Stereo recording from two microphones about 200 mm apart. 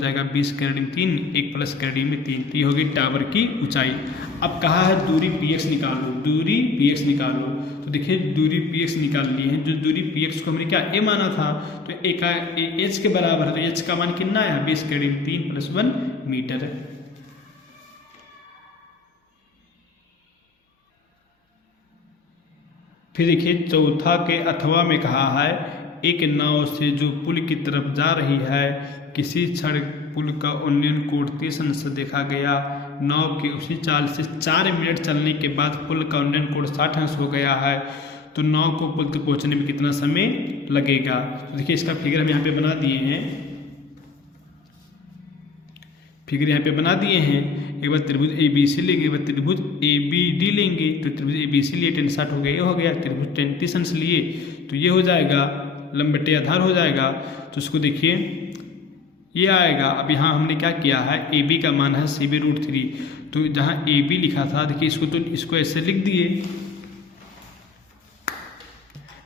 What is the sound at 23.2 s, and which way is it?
A man's voice, 50° left (ahead or behind).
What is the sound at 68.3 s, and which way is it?
Ping, 50° left (ahead or behind).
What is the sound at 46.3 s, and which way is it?
A man's voice, 55° left (ahead or behind).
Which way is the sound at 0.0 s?
60° left (ahead or behind).